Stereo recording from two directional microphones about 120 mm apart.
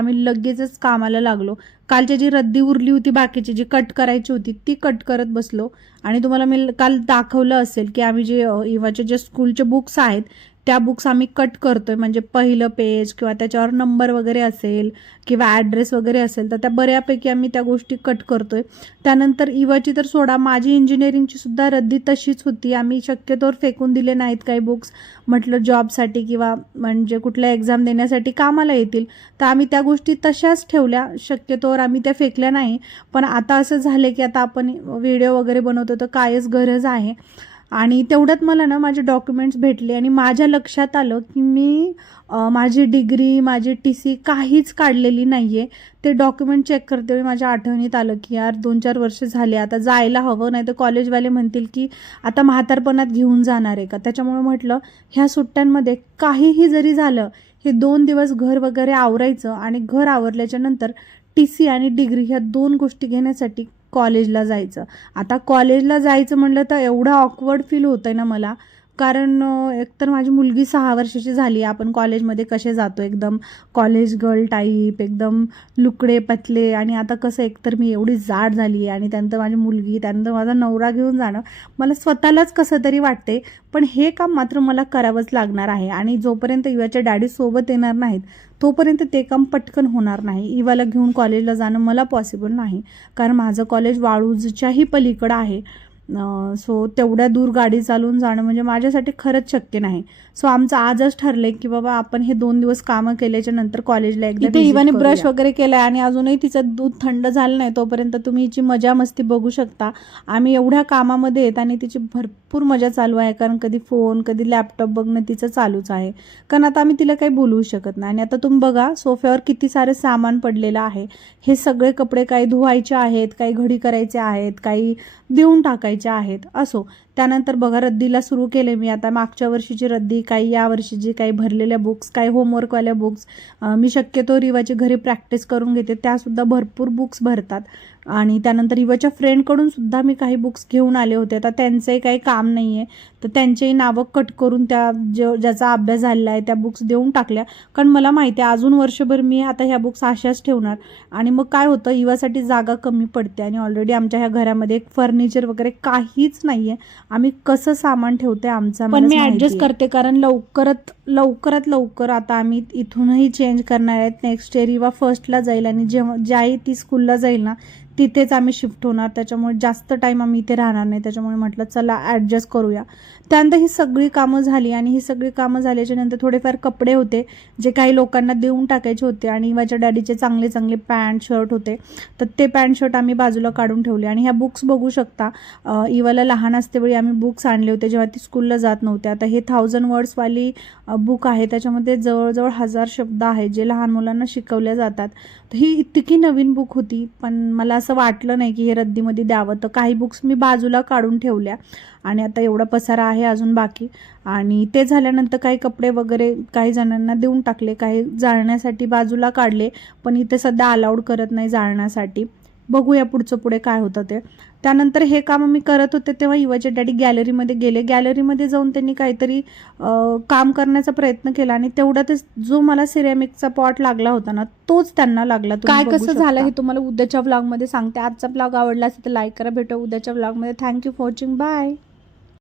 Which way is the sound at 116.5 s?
40° right (ahead or behind).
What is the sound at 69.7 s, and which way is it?
A woman's voice, 35° right (ahead or behind).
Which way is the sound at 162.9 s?
40° right (ahead or behind).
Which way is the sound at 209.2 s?
40° right (ahead or behind).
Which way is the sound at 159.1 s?
65° right (ahead or behind).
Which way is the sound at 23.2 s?
40° right (ahead or behind).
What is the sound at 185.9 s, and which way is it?
Speech, 40° right (ahead or behind).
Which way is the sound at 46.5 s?
35° right (ahead or behind).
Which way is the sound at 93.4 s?
35° right (ahead or behind).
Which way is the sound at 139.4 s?
35° right (ahead or behind).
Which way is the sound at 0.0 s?
35° right (ahead or behind).